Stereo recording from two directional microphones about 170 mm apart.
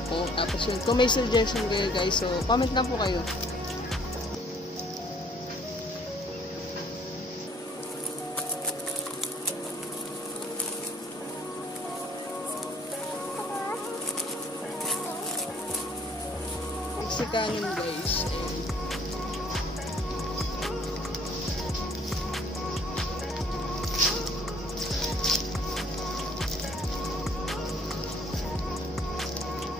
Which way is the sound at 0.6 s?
30° left (ahead or behind).